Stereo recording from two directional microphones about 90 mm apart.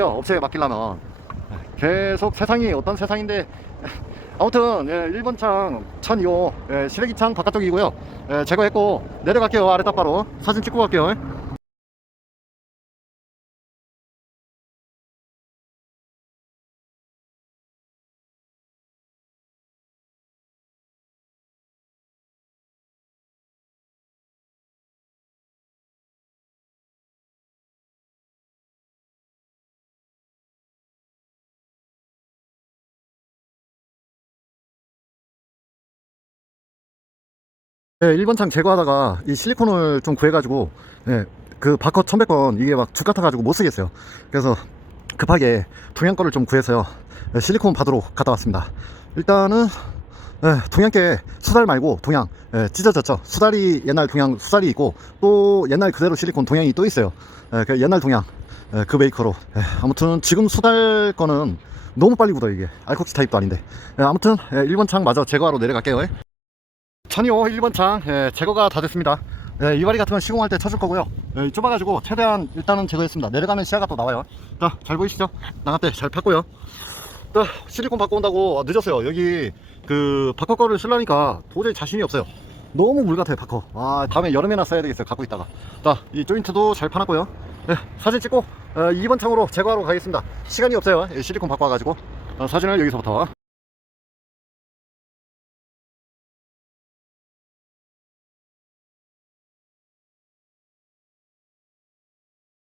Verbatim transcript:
업체에 맡기려면 계속 세상이 어떤 세상인데, 아무튼 예, 일 번 창 천이 호 예, 시래기 창 바깥쪽이고요. 예, 제거했고 내려갈게요. 아래 탑바로 사진 찍고 갈게요. 네, 일 번 창 제거하다가 이 실리콘을 좀 구해가지고 예, 그 바컷 천백 번 이게 막 두 같아가지고 못 쓰겠어요. 그래서 급하게 동양 거를 좀 구해서요 예, 실리콘 받으러 갔다 왔습니다. 일단은 예, 동양께 수달 말고 동양 예, 찢어졌죠. 수달이 옛날 동양 수달이 있고 또 옛날 그대로 실리콘 동양이 또 있어요. 예, 그 옛날 동양 예, 그 메이커로 예, 아무튼 지금 수달 거는 너무 빨리 굳어요. 이게 알콕시 타입도 아닌데 예, 아무튼 예, 일 번 창 마저 제거하러 내려갈게요. 예. 천이 호 일 번 창 예, 제거가 다 됐습니다. 예, 이와리 같은 건 시공할 때 쳐줄 거고요. 예, 좁아가지고 최대한 일단은 제거했습니다. 내려가면 시야가 또 나와요. 자, 잘 보이시죠? 나갈 때 잘 팠고요. 자, 실리콘 바꿔 온다고 늦었어요. 여기 그 바커 거를 쓰려니까 도저히 자신이 없어요. 너무 물 같아요 바커. 아, 다음에 여름에나 써야 되겠어요. 갖고 있다가. 자, 이 조인트도 잘 파놨고요. 예, 사진 찍고 어, 이 번 창으로 제거하러 가겠습니다. 시간이 없어요. 예, 실리콘 바꿔 와가지고 어, 사진을 여기서부터.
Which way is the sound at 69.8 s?
5° left (ahead or behind).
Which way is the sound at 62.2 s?
30° left (ahead or behind).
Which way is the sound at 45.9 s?
15° left (ahead or behind).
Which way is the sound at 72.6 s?
60° left (ahead or behind).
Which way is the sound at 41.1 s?
25° left (ahead or behind).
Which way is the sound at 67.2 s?
20° right (ahead or behind).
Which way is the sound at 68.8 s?
25° left (ahead or behind).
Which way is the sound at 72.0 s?
25° left (ahead or behind).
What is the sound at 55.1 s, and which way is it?
Speech, 30° left (ahead or behind).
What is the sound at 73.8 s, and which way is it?
Speech, 25° left (ahead or behind).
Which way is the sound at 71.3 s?
25° right (ahead or behind).